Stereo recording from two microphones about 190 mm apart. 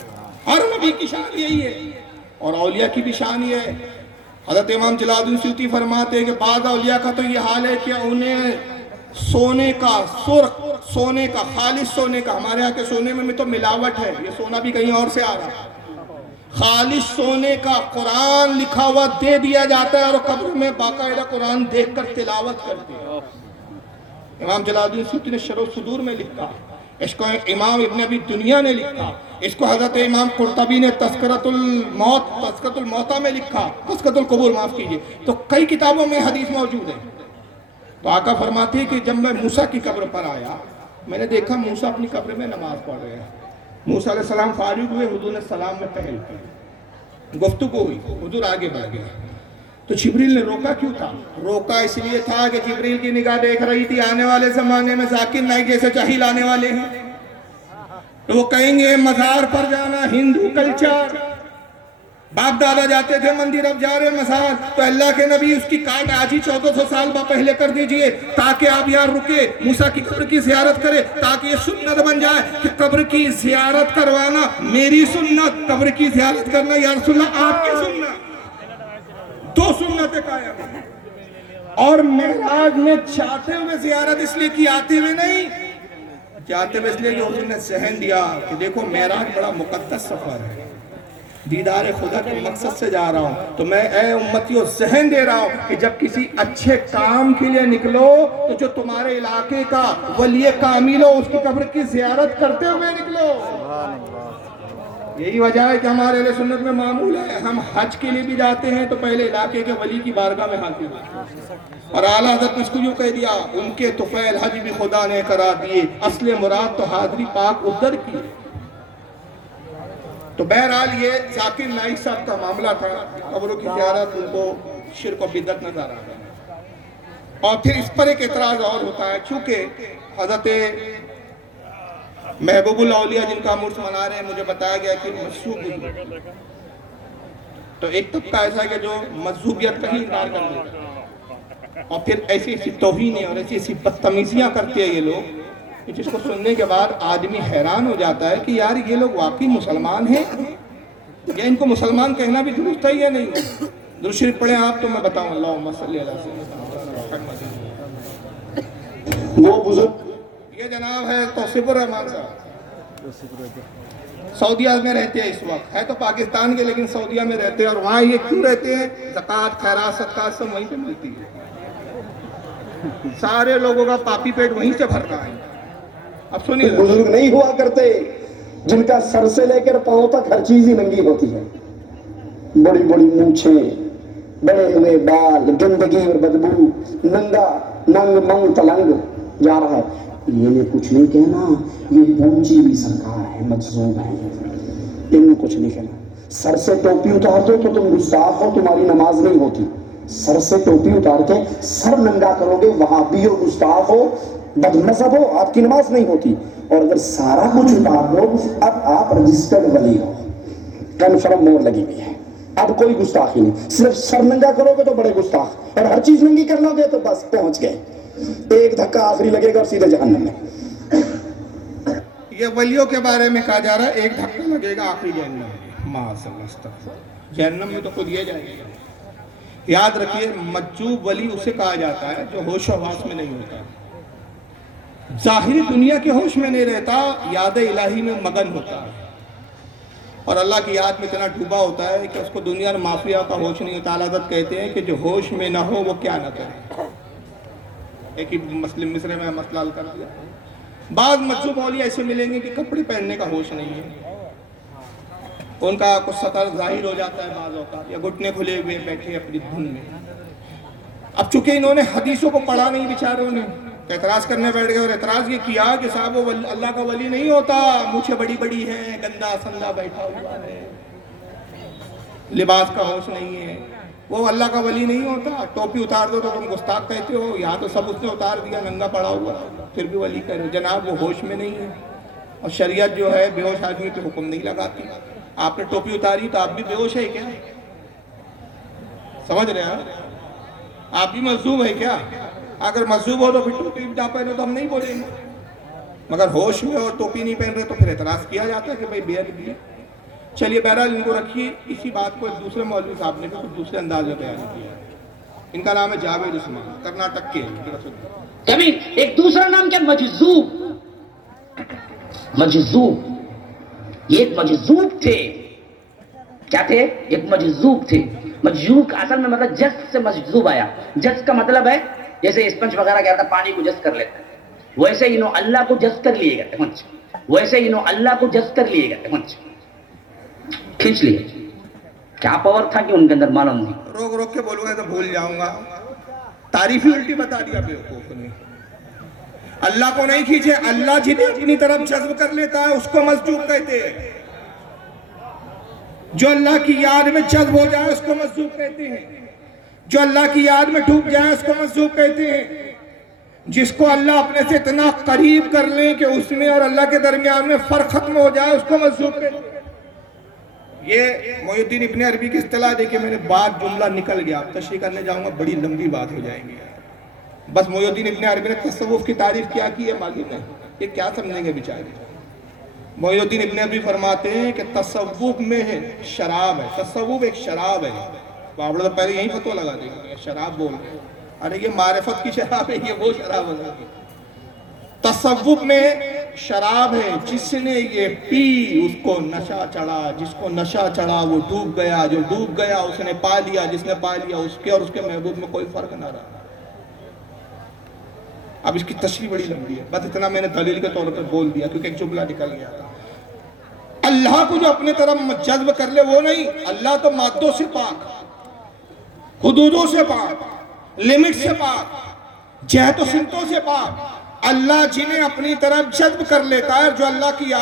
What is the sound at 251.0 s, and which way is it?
A man's voice, 30° right (ahead or behind).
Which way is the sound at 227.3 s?
30° right (ahead or behind).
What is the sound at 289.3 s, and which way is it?
A man's voice, 30° right (ahead or behind).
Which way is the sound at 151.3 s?
30° right (ahead or behind).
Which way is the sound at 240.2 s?
30° right (ahead or behind).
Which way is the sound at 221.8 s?
20° right (ahead or behind).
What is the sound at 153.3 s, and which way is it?
Speech, 50° right (ahead or behind).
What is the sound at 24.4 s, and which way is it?
A man's voice, 30° right (ahead or behind).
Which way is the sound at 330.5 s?
20° right (ahead or behind).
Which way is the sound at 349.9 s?
30° right (ahead or behind).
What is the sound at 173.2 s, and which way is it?
A man's voice, 20° right (ahead or behind).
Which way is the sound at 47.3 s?
30° right (ahead or behind).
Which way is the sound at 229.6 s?
30° right (ahead or behind).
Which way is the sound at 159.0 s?
35° right (ahead or behind).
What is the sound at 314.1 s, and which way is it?
A man's voice, 20° right (ahead or behind).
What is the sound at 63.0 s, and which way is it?
A man's voice, 30° right (ahead or behind).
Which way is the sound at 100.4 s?
30° right (ahead or behind).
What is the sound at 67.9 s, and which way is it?
A man's voice, 20° right (ahead or behind).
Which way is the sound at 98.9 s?
35° right (ahead or behind).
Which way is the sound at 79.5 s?
30° right (ahead or behind).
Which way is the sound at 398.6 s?
35° right (ahead or behind).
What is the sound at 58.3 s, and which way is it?
A man's voice, 30° right (ahead or behind).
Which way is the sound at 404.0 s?
30° right (ahead or behind).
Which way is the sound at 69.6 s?
30° right (ahead or behind).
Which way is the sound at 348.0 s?
35° right (ahead or behind).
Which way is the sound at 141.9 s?
30° right (ahead or behind).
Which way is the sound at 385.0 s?
35° right (ahead or behind).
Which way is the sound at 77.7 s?
30° right (ahead or behind).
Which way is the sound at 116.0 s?
30° right (ahead or behind).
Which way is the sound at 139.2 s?
35° right (ahead or behind).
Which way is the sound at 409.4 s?
30° right (ahead or behind).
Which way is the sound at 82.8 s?
30° right (ahead or behind).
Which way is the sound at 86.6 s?
30° right (ahead or behind).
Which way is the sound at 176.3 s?
25° right (ahead or behind).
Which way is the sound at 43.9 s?
35° right (ahead or behind).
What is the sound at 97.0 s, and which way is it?
A man's voice, 30° right (ahead or behind).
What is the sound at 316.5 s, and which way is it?
A man's voice, 20° right (ahead or behind).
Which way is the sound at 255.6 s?
30° right (ahead or behind).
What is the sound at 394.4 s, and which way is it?
A man's voice, 35° right (ahead or behind).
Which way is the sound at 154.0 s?
30° right (ahead or behind).